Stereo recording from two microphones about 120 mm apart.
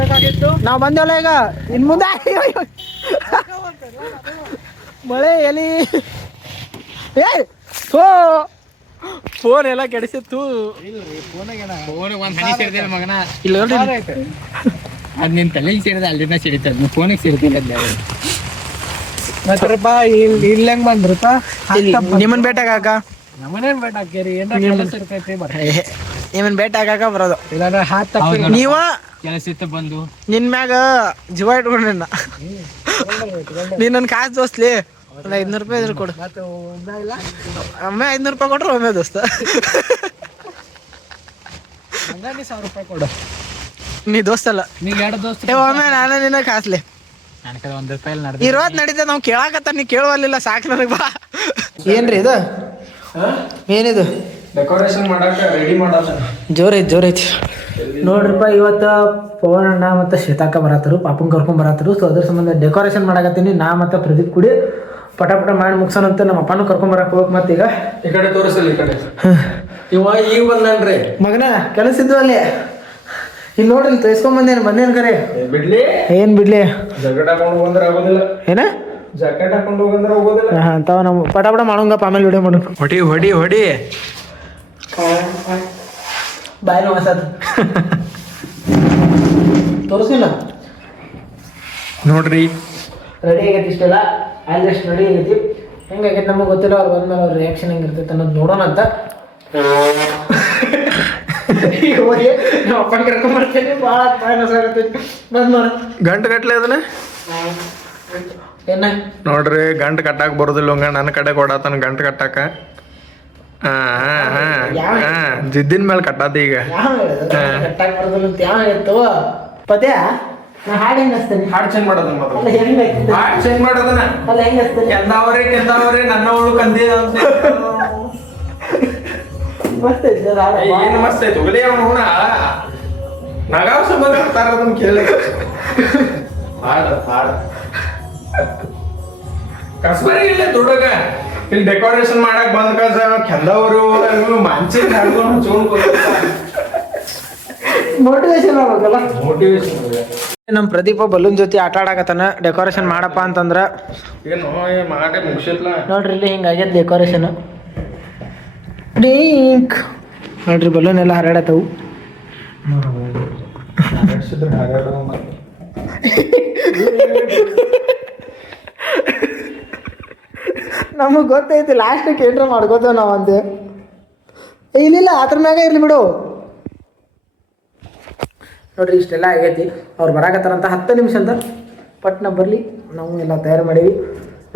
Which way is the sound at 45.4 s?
40° left (ahead or behind).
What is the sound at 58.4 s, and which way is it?
Speech, 15° left (ahead or behind).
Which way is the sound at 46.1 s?
40° left (ahead or behind).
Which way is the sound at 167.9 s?
35° left (ahead or behind).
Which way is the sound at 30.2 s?
20° left (ahead or behind).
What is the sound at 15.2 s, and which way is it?
Speech, 45° left (ahead or behind).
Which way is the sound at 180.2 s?
Centre (ahead or behind).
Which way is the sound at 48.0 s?
30° left (ahead or behind).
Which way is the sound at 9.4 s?
10° left (ahead or behind).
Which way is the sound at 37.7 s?
20° left (ahead or behind).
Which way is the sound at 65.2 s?
Centre (ahead or behind).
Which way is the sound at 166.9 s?
60° left (ahead or behind).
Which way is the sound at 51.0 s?
35° left (ahead or behind).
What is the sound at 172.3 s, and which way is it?
Speech, 50° left (ahead or behind).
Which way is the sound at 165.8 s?
30° left (ahead or behind).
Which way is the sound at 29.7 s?
35° left (ahead or behind).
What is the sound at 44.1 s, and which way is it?
Speech, 25° left (ahead or behind).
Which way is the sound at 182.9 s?
10° left (ahead or behind).